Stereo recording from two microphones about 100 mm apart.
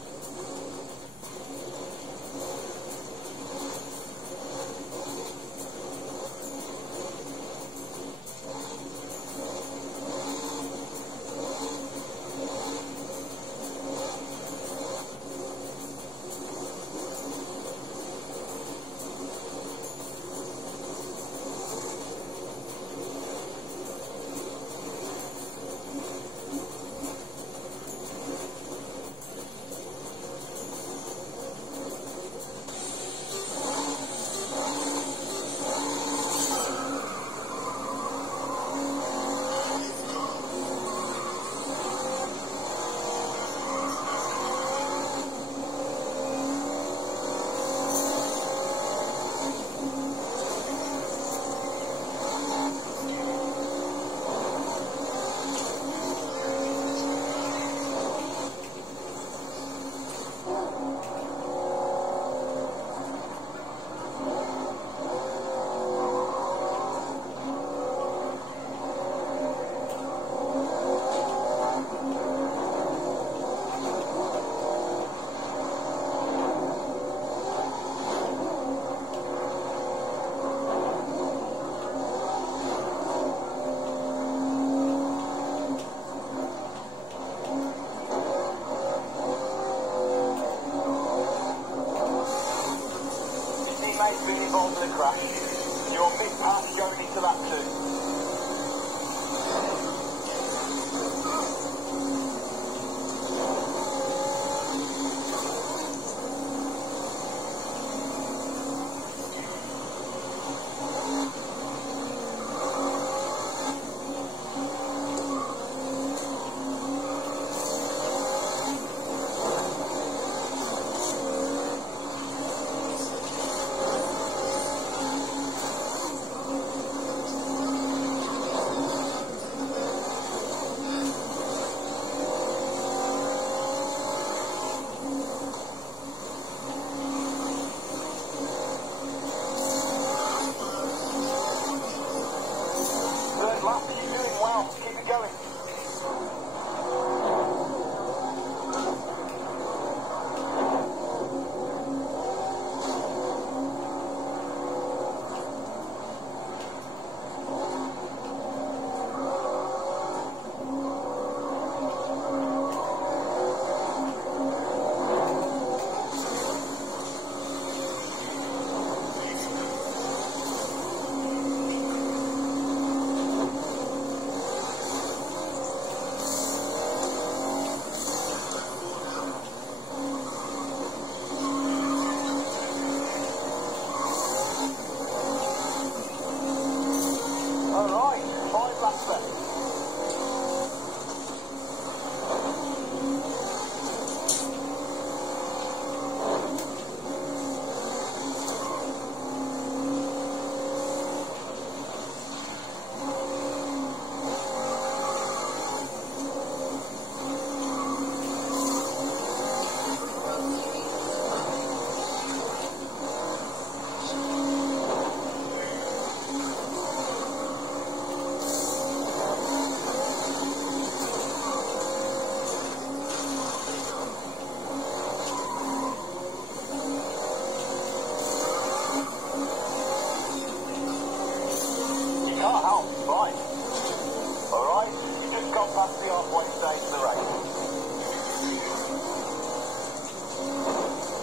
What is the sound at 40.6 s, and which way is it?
Music, 40° left (ahead or behind).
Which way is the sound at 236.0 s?
40° left (ahead or behind).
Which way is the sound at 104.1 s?
40° left (ahead or behind).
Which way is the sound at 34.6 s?
45° left (ahead or behind).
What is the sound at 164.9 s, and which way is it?
Vehicle, 40° left (ahead or behind).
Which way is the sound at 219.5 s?
40° left (ahead or behind).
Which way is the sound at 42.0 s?
40° left (ahead or behind).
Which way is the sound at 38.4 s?
40° left (ahead or behind).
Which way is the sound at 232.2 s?
40° left (ahead or behind).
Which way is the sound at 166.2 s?
40° left (ahead or behind).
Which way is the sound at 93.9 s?
40° left (ahead or behind).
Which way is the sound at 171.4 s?
40° left (ahead or behind).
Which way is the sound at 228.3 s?
40° left (ahead or behind).